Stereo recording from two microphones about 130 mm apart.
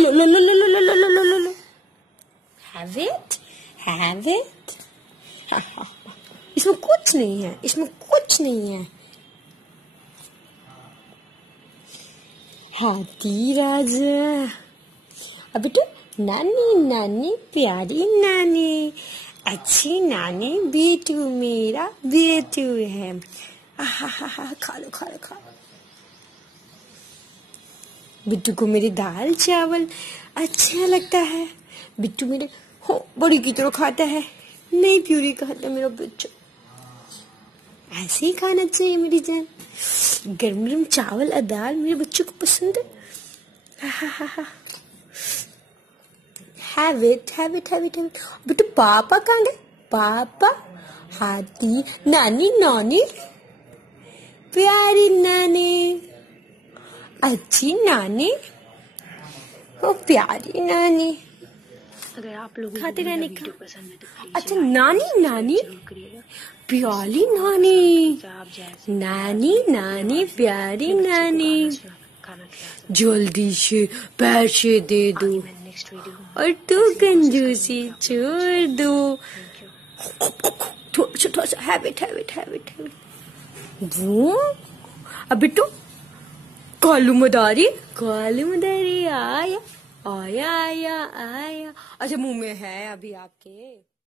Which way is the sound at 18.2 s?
15° left (ahead or behind).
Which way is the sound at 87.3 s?
5° left (ahead or behind).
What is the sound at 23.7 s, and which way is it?
Speech, 15° left (ahead or behind).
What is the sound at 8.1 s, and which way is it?
Speech, 40° left (ahead or behind).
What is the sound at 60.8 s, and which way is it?
A woman's voice, 30° left (ahead or behind).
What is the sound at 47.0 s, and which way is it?
A woman's voice, 25° left (ahead or behind).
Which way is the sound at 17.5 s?
50° left (ahead or behind).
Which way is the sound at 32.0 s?
35° left (ahead or behind).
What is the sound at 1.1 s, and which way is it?
Humming, 25° left (ahead or behind).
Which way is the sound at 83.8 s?
25° left (ahead or behind).